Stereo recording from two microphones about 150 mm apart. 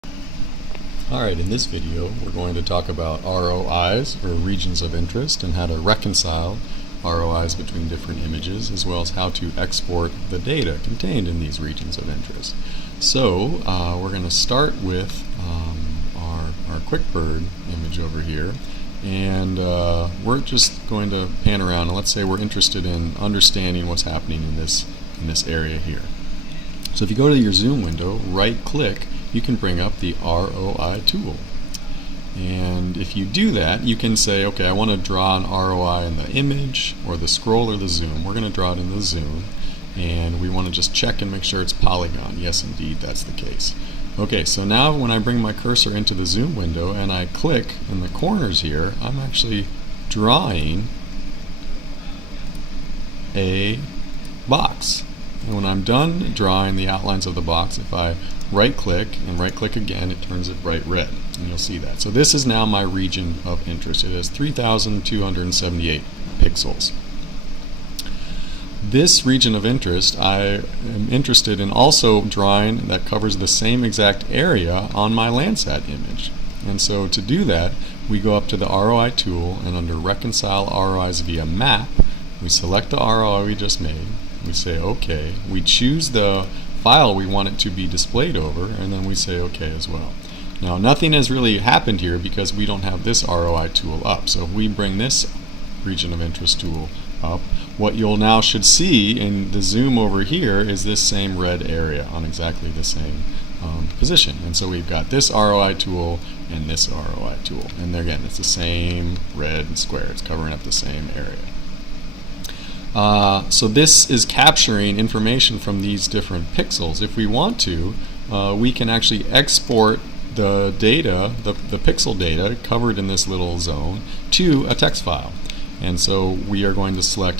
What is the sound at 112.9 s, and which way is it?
Speech, 55° right (ahead or behind).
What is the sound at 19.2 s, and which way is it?
Speech, 60° right (ahead or behind).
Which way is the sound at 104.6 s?
55° right (ahead or behind).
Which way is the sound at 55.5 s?
60° right (ahead or behind).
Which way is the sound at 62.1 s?
55° right (ahead or behind).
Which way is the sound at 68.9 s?
55° right (ahead or behind).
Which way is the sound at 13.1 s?
55° right (ahead or behind).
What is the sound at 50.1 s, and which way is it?
Speech, 55° right (ahead or behind).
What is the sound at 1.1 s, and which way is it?
Speech, 55° right (ahead or behind).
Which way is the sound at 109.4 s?
50° right (ahead or behind).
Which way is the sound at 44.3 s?
55° right (ahead or behind).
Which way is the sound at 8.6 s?
50° right (ahead or behind).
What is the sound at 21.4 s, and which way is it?
Speech, 55° right (ahead or behind).